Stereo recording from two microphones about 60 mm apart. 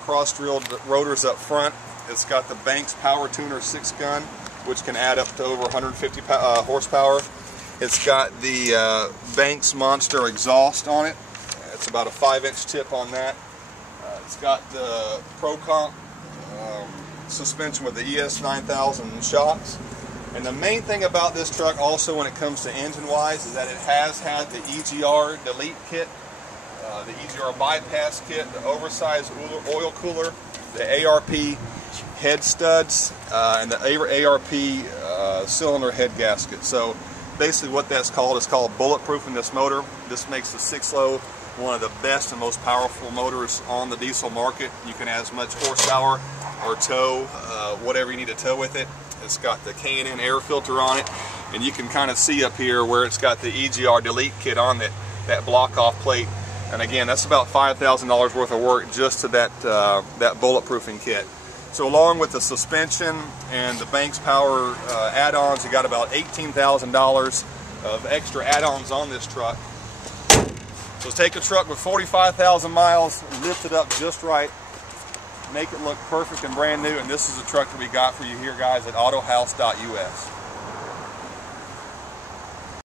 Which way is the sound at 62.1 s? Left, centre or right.
Left.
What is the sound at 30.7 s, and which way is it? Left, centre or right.
Speech, right.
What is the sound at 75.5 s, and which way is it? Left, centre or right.
Speech, left.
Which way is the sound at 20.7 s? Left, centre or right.
Right.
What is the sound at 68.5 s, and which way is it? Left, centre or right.
Speech, centre.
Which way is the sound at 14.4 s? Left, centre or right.
Right.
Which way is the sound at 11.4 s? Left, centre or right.
Right.